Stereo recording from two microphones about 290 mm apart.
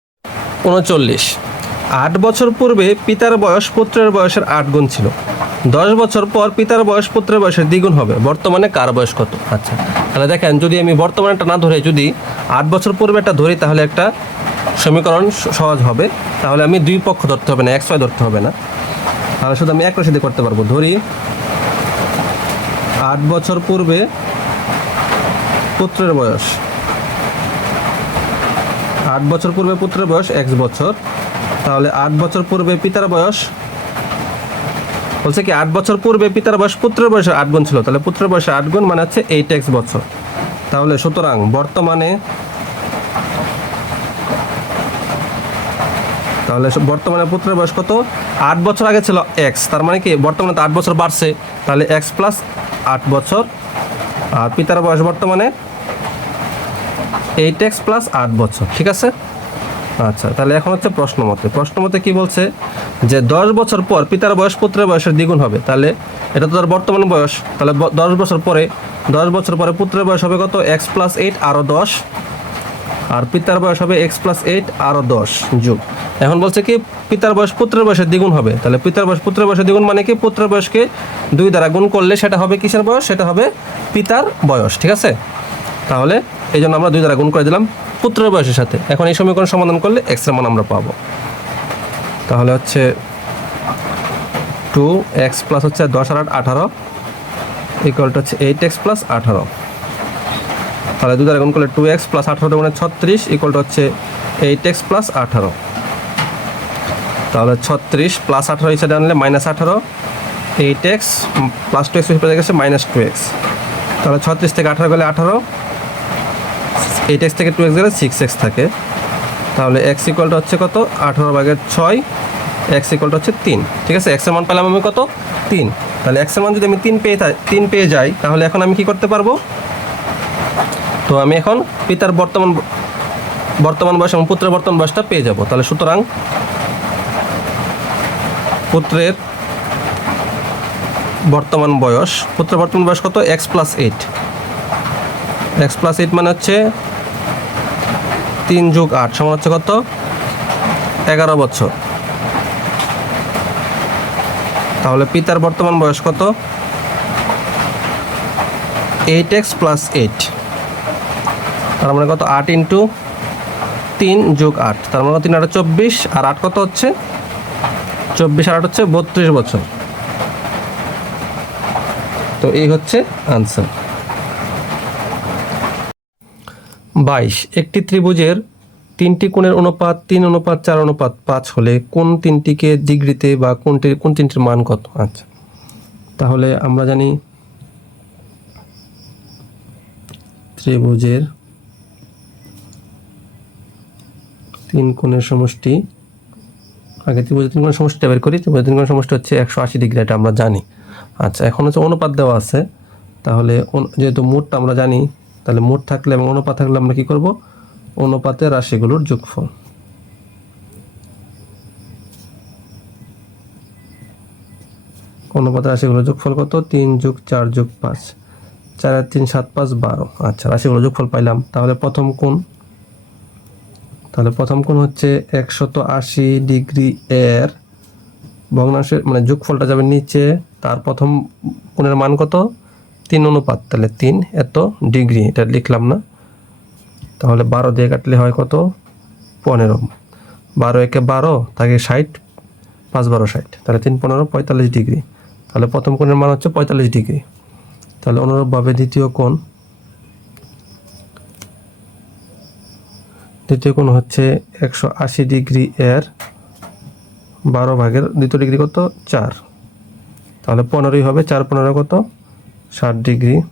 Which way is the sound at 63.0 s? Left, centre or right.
Centre.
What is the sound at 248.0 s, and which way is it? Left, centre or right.
Speech, centre.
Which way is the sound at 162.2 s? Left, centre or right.
Centre.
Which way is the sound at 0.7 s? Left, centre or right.
Centre.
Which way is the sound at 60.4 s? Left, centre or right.
Centre.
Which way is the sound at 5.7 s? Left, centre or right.
Centre.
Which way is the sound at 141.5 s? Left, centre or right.
Centre.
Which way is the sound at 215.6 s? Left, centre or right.
Centre.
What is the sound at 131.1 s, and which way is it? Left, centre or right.
Speech, centre.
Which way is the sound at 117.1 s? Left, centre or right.
Centre.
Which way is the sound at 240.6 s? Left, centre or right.
Centre.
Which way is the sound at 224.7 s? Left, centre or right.
Centre.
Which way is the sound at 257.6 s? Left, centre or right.
Centre.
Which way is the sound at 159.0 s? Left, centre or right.
Centre.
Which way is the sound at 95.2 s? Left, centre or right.
Centre.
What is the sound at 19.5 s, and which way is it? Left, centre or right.
Speech, centre.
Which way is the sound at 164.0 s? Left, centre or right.
Centre.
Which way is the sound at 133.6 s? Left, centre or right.
Centre.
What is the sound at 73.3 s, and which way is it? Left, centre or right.
Speech, centre.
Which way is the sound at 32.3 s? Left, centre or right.
Centre.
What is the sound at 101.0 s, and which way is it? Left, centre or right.
Speech, centre.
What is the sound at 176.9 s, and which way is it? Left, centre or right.
Speech, centre.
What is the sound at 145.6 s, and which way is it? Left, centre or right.
Speech, centre.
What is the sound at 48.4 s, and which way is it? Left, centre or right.
Speech, centre.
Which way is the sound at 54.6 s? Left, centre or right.
Centre.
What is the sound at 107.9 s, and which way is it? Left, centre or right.
Speech, centre.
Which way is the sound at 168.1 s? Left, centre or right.
Centre.